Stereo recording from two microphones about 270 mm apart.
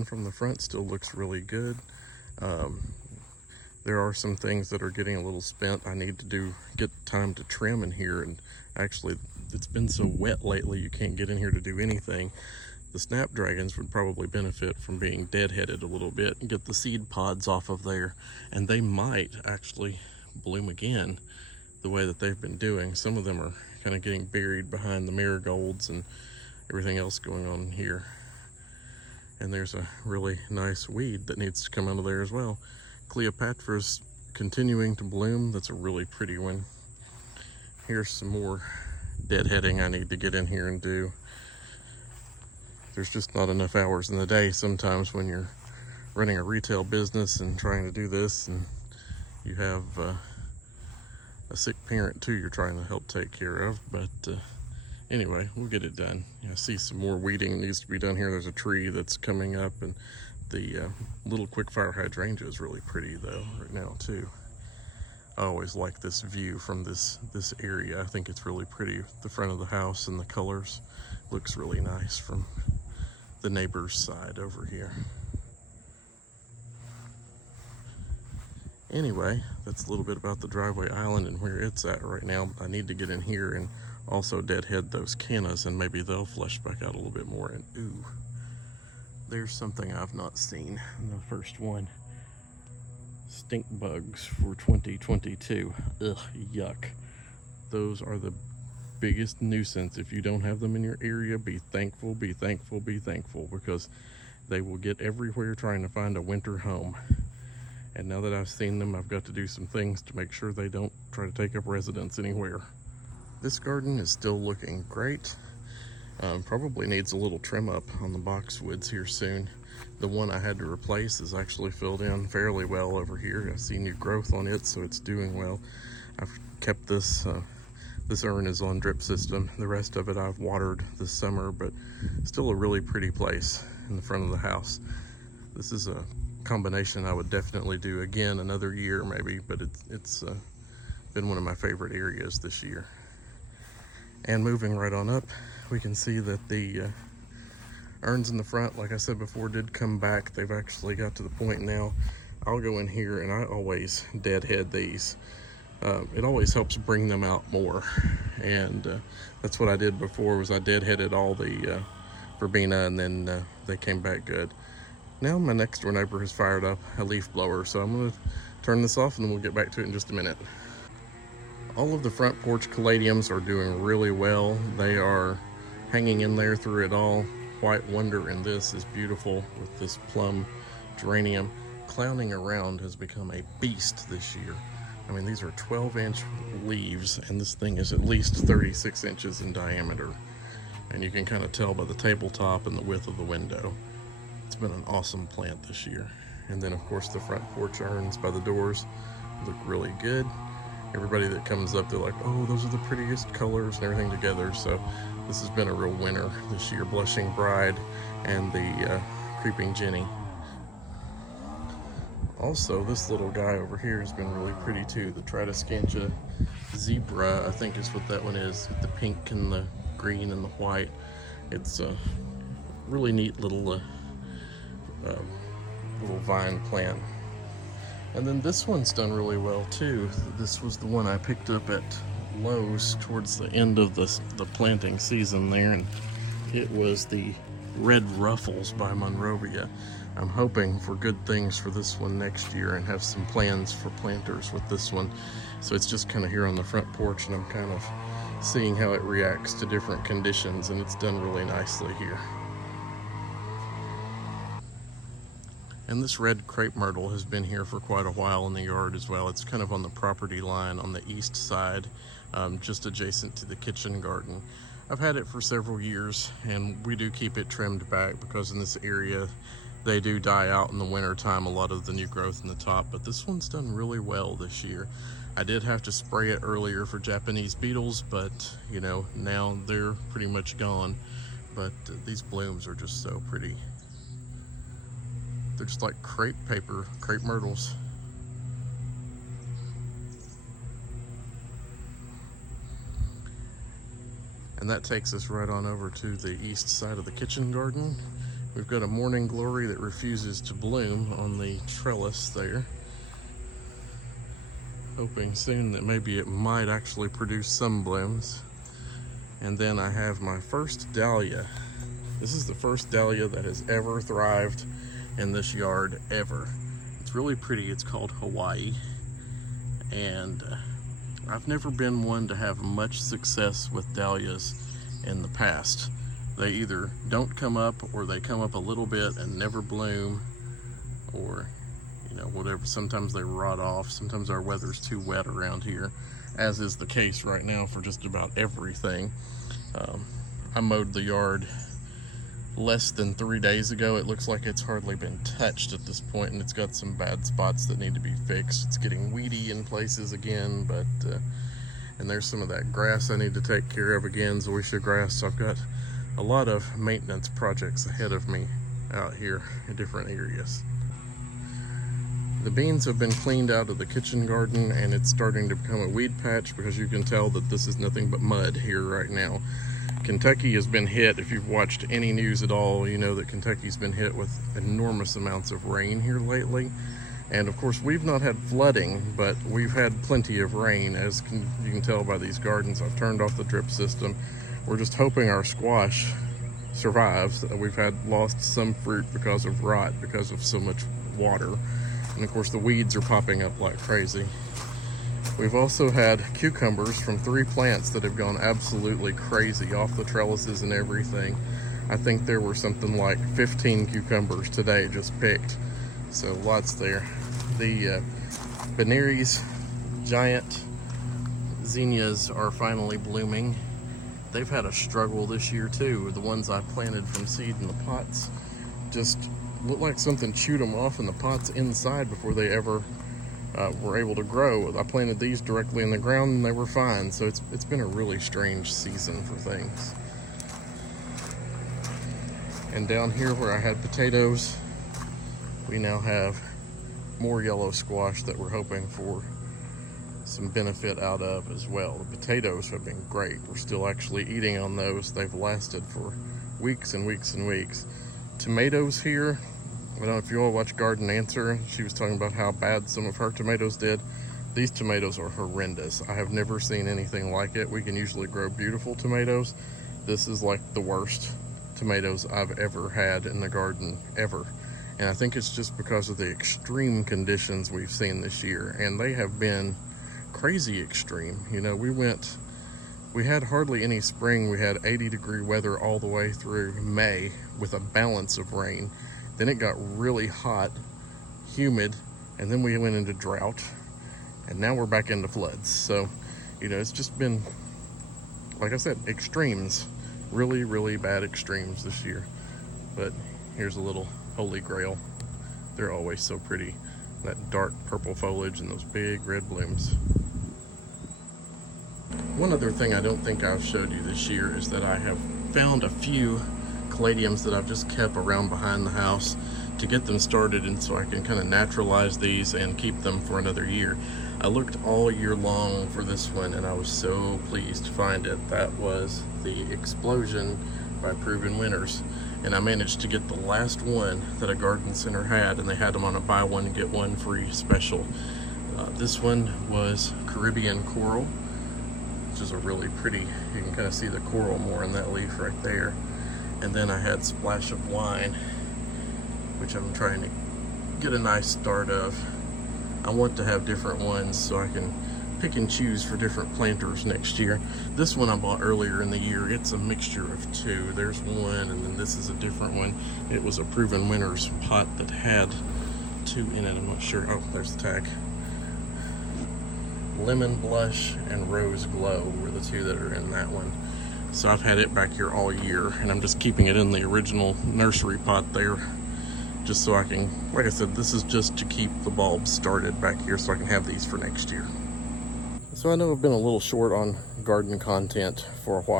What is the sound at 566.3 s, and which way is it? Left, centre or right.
Speech, right.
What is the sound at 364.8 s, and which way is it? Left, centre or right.
Speech, centre.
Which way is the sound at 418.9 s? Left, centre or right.
Centre.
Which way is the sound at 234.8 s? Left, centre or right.
Right.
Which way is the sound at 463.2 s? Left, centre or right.
Centre.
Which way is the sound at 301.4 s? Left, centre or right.
Centre.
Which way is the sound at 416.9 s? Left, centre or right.
Centre.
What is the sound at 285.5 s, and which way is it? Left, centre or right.
Speech, centre.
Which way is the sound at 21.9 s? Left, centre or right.
Centre.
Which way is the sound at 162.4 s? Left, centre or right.
Centre.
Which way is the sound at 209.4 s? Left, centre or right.
Centre.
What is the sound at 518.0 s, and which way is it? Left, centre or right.
Speech, centre.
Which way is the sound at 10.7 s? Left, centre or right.
Centre.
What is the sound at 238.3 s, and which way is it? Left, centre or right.
Speech, centre.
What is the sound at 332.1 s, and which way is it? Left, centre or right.
Speech, centre.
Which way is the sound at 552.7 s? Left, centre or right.
Right.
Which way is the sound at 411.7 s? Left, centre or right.
Centre.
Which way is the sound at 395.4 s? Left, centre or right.
Centre.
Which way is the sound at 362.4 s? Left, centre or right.
Centre.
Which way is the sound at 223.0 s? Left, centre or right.
Centre.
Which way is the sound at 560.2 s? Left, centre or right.
Centre.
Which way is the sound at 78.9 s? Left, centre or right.
Centre.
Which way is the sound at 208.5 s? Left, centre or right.
Centre.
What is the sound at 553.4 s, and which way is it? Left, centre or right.
Speech, centre.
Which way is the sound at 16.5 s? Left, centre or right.
Centre.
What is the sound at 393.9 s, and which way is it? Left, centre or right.
Speech, centre.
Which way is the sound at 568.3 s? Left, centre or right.
Centre.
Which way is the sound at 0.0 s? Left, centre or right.
Centre.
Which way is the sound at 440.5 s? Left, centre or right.
Centre.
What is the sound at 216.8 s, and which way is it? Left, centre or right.
Speech, centre.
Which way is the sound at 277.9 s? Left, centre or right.
Centre.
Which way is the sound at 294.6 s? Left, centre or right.
Centre.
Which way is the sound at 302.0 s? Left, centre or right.
Centre.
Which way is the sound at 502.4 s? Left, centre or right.
Centre.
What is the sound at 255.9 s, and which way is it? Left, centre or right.
Speech, centre.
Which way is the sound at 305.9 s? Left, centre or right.
Centre.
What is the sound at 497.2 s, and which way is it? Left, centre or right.
Speech, centre.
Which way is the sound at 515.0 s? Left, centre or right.
Centre.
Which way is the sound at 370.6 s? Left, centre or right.
Centre.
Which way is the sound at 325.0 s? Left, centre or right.
Centre.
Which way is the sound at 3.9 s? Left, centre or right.
Centre.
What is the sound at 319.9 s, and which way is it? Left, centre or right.
Speech, centre.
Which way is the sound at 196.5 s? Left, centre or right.
Centre.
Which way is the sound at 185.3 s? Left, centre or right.
Centre.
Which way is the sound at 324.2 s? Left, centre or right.
Centre.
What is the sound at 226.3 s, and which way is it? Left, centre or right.
Speech, centre.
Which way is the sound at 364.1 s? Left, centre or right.
Right.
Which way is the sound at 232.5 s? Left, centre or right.
Centre.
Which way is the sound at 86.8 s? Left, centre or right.
Centre.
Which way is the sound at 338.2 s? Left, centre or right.
Centre.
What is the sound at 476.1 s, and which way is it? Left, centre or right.
Speech, centre.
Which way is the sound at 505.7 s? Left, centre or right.
Right.